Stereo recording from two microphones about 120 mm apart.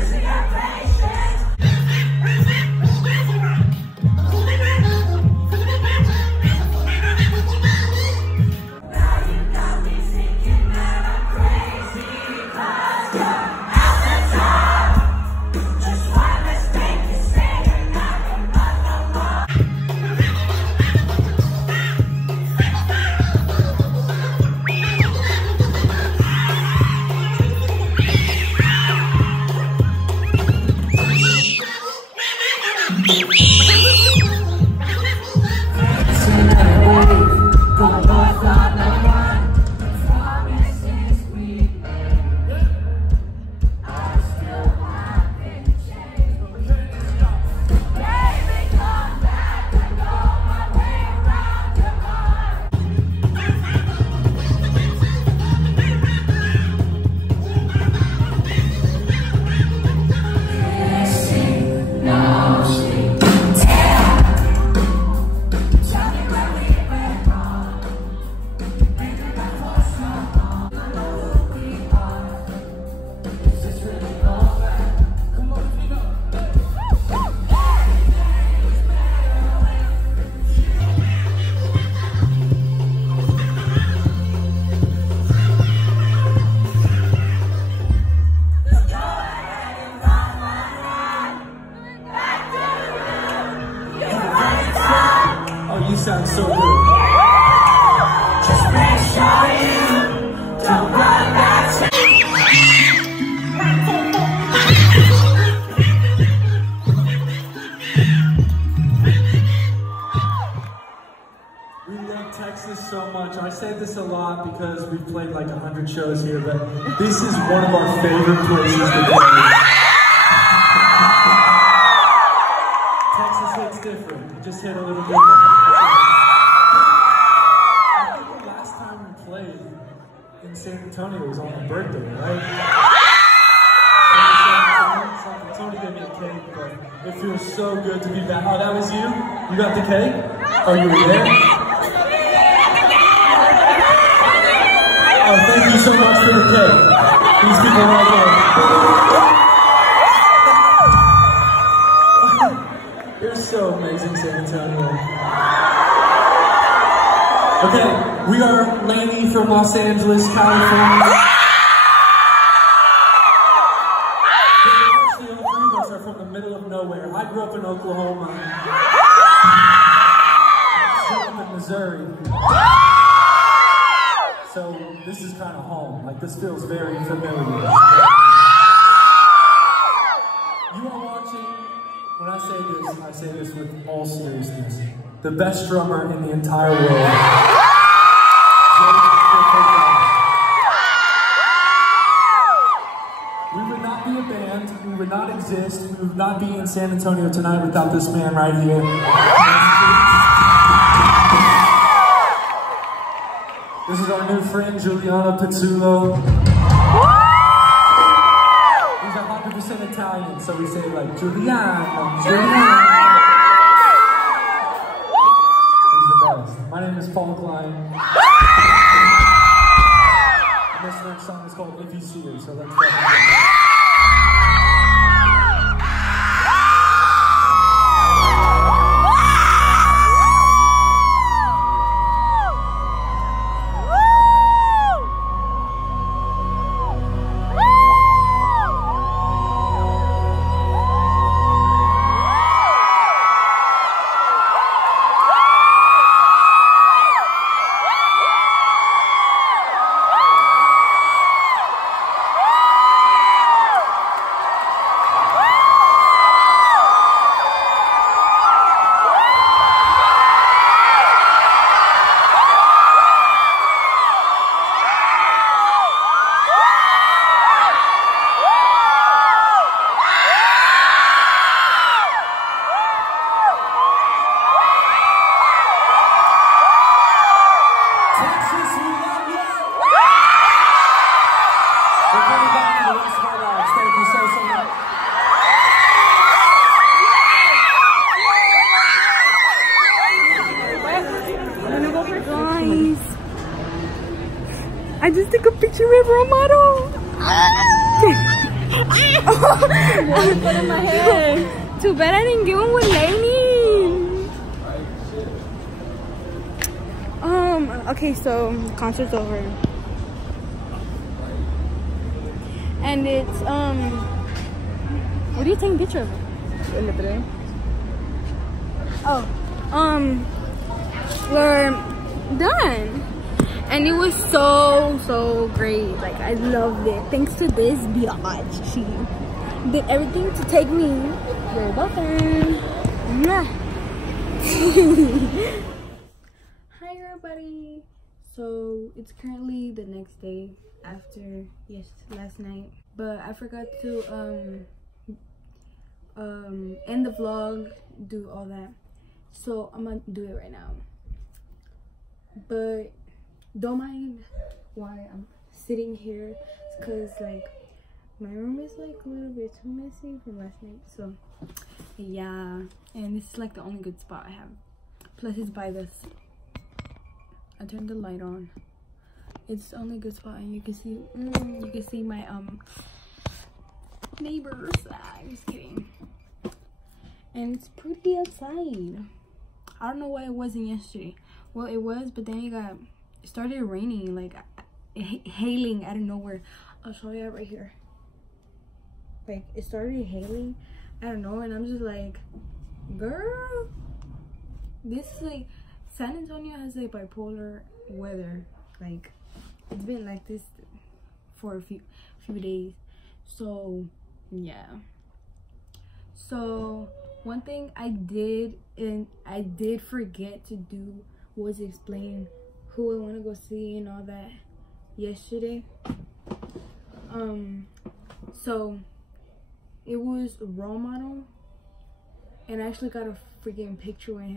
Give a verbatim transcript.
You sound so good. Just make sure you don't run back to We love Texas so much. I say this a lot because we've played like a hundred shows here, but this is one of our favorite places to play. Texas hits different. It just hit a little different. I think the last time we played in San Antonio was on my birthday, right? Somebody gave me a cake, but it feels so good to be back. Oh, that was you? You got the cake? Oh, you were there? Oh, thank you so much for the cake. These people right there. You're so amazing, San Antonio. Okay, we are Laney from Los Angeles, California. Actually, all three of us are from the middle of nowhere. I grew up in Oklahoma. I grew up in Missouri. So this is kind of home. Like, this feels very familiar. You are watching, when I say this, I say this with all seriousness, the best drummer in the entire world. We would not be a band, we would not exist, we would not be in San Antonio tonight without this man right here. This is our new friend, Giuliano Pizzulo. He's one hundred percent Italian, so we say like, Giuliano, Giuliano. He's the best. My name is Paul Klein. And this next song It's called If You See You, so let's go. I just took a picture with role model. Put in my head. Too bad I didn't get one with Lainey. Um. Okay, so the concert's over, and it's um. What are you taking a picture of? Oh. Um. We're done. And it was so, so great. Like, I loved it. Thanks to this biatch. She did everything to take me. You're welcome. Hi, everybody. So, it's currently the next day after, yes, last night. But I forgot to um, um, end the vlog, do all that. So, I'm gonna do it right now. But don't mind why I'm sitting here, because like my room is like a little bit too messy from last night. So yeah, and this is like the only good spot I have. Plus it's by this. I turned the light on. It's the only good spot, and you can see mm, you can see my um neighbors. Ah, I'm just kidding. And it's pretty outside. I don't know why it wasn't yesterday. Well, it was, but then it got it started raining, like hailing out of nowhere. I'll show you right here. Like, it started hailing out of nowhere, and I'm just like, girl, this is like, San Antonio has like bipolar weather. Like, it's been like this for a few few days. So yeah. So one thing I did and I did forget to do was explain who I want to go see and all that yesterday. Um so it was a role model, and I actually got a freaking picture with him.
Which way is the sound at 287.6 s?
Centre (ahead or behind).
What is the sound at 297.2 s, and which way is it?
Cat, 20° left (ahead or behind).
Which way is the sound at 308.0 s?
25° right (ahead or behind).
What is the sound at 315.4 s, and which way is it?
Music, 15° right (ahead or behind).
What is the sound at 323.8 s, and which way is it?
Music, 5° right (ahead or behind).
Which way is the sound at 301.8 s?
5° right (ahead or behind).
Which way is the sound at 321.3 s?
15° right (ahead or behind).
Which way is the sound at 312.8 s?
5° right (ahead or behind).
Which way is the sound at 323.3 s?
Centre (ahead or behind).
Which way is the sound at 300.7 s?
40° right (ahead or behind).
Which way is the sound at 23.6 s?
5° right (ahead or behind).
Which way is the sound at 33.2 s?
55° left (ahead or behind).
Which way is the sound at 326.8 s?
20° right (ahead or behind).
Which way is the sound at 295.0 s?
15° right (ahead or behind).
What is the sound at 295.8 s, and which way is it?
Speech, 10° right (ahead or behind).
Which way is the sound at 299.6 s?
Centre (ahead or behind).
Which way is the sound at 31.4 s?
50° left (ahead or behind).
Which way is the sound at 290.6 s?
20° left (ahead or behind).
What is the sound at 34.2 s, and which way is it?
Music, 5° right (ahead or behind).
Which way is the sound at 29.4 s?
5° left (ahead or behind).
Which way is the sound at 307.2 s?
15° right (ahead or behind).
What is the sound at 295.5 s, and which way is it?
Vehicle, 30° right (ahead or behind).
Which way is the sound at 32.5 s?
10° left (ahead or behind).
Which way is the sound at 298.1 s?
15° left (ahead or behind).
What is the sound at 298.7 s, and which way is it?
Music, 75° right (ahead or behind).